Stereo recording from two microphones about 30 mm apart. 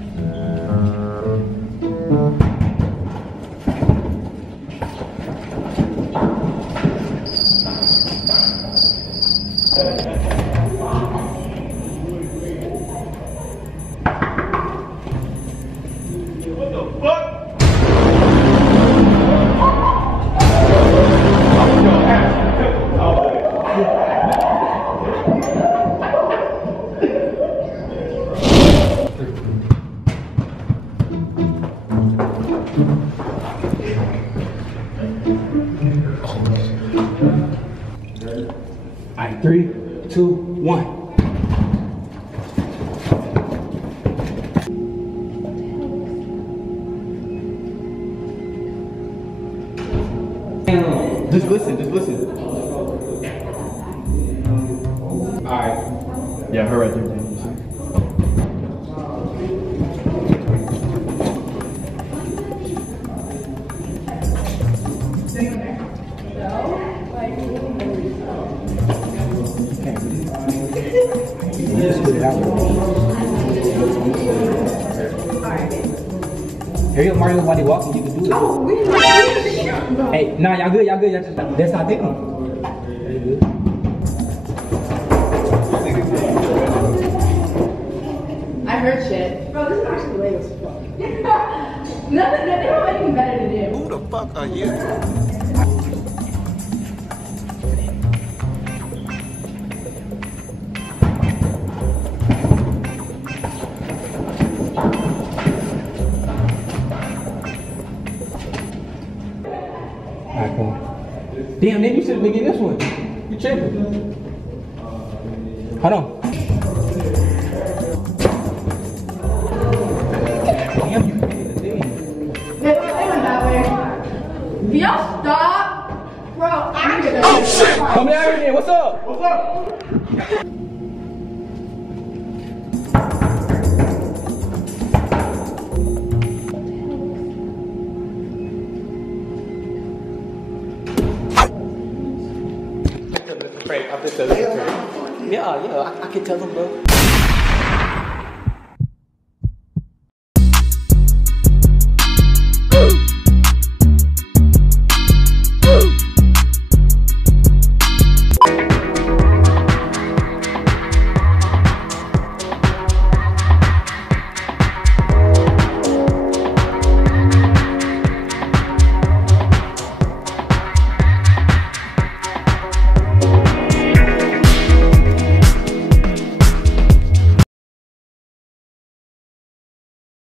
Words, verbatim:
All right, three, two, one. Just listen, just listen. All right. Yeah, her right there. Here you go, Mario, while they walking, you can do it. Oh, we Hey, nah, y'all good, y'all good, y'all just, that's how I think them. Very good. I heard shit. Bro, this is actually lame as fuck. Nothing, nothing, they don't have anything better to do. Who the fuck are you? Damn, then you should have been getting this one. You tripping. Hold on. Damn, you hit the thing. They went that way. Y'all stop? Bro, I'm gonna Oh shit! Come down here, what's up? What's up? I just tell them. Yeah, yeah, I, I can tell them, bro.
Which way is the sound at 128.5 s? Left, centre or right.
Right.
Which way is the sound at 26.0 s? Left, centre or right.
Centre.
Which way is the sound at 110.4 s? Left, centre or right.
Centre.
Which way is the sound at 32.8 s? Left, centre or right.
Centre.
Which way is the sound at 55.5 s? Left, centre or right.
Centre.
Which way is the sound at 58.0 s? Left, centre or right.
Centre.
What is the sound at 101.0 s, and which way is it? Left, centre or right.
Music, centre.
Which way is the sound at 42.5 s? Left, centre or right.
Centre.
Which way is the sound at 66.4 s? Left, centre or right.
Centre.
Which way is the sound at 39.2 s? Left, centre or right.
Centre.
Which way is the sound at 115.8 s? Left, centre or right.
Centre.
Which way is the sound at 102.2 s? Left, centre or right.
Centre.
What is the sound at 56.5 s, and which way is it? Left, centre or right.
Speech, centre.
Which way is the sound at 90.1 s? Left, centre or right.
Centre.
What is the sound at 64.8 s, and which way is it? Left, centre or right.
Music, centre.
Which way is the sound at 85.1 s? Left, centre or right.
Centre.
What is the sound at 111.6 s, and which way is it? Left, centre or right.
Speech, centre.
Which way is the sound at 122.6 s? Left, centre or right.
Centre.